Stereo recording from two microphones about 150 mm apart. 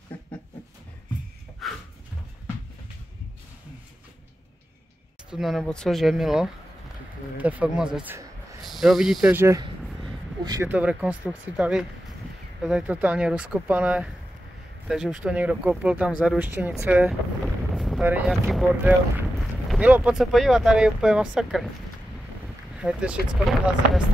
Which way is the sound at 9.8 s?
Centre (ahead or behind).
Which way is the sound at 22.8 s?
5° right (ahead or behind).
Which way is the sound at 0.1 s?
10° left (ahead or behind).